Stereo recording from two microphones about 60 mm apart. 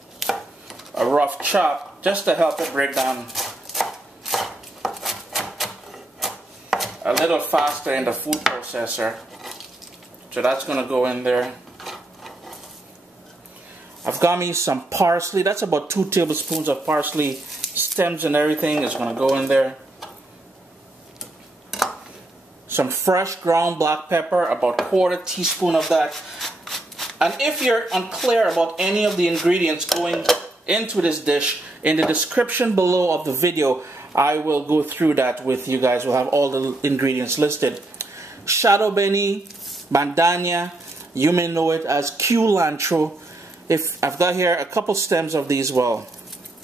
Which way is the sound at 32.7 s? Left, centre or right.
Right.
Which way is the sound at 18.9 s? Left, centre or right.
Centre.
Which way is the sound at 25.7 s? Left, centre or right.
Centre.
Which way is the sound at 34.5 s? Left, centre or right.
Right.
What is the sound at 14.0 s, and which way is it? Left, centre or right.
Speech, right.